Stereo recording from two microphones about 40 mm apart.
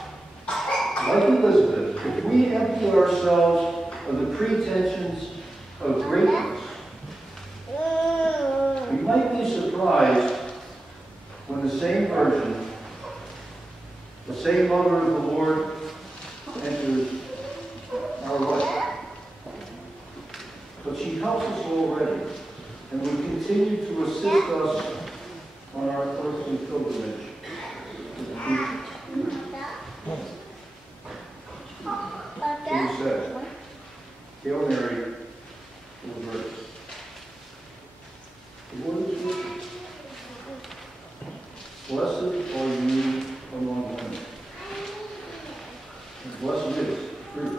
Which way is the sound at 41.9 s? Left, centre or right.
Centre.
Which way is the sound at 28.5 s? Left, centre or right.
Centre.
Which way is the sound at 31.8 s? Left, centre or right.
Centre.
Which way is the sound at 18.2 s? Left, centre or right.
Centre.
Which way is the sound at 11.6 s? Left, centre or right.
Centre.